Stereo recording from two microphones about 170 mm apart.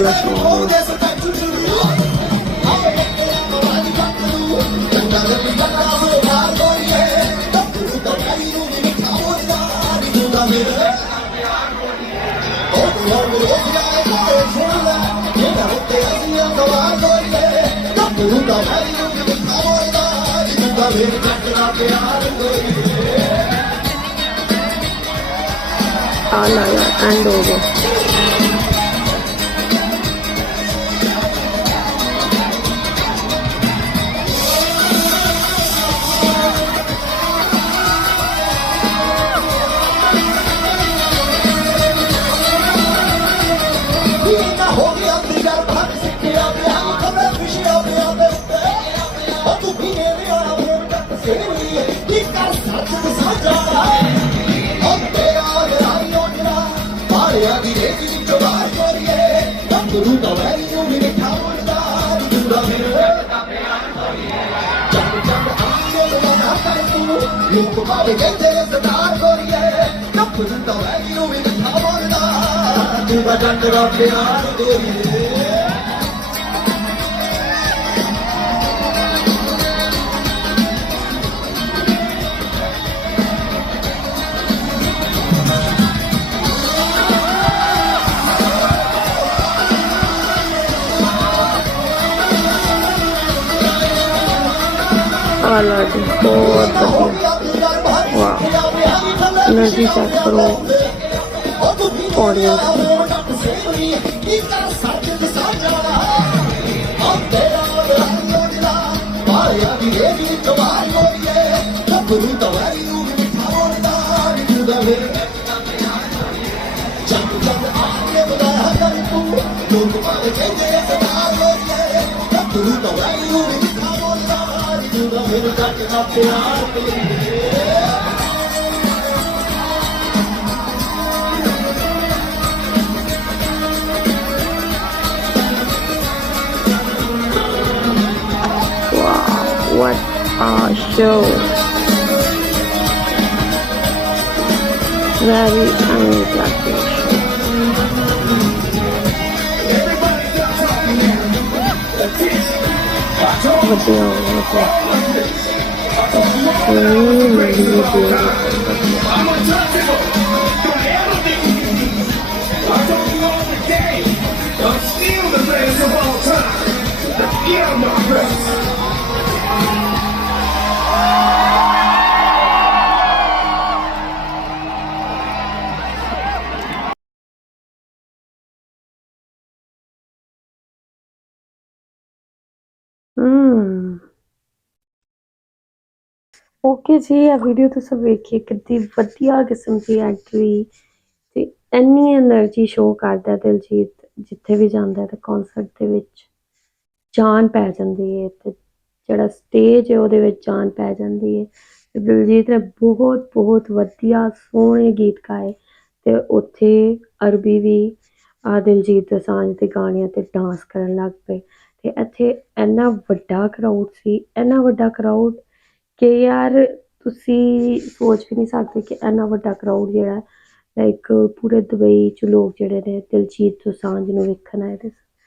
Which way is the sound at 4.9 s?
30° right (ahead or behind).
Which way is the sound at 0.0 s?
35° right (ahead or behind).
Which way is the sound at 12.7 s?
30° right (ahead or behind).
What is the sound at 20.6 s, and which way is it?
Music, 25° right (ahead or behind).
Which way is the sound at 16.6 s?
25° right (ahead or behind).